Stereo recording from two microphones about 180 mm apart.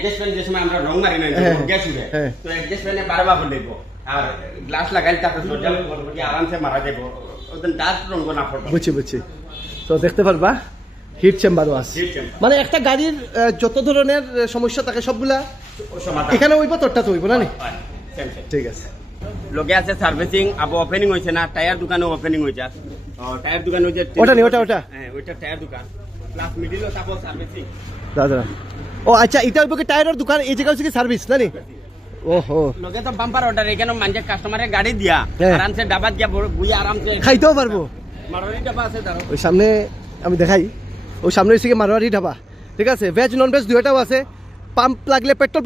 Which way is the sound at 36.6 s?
20° right (ahead or behind).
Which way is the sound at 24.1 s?
10° right (ahead or behind).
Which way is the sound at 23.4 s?
35° right (ahead or behind).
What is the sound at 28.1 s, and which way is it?
Speech, 10° right (ahead or behind).